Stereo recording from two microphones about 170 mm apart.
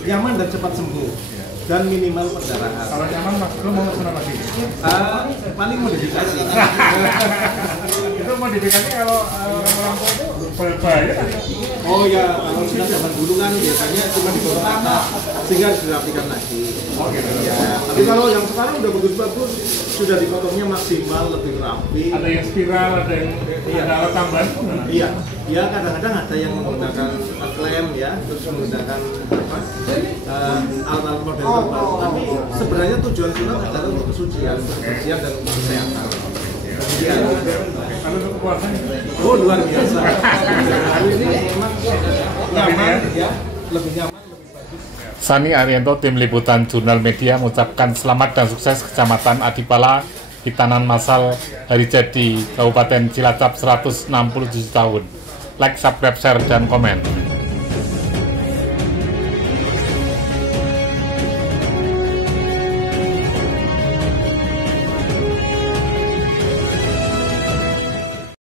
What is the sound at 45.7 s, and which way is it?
Speech, 25° right (ahead or behind).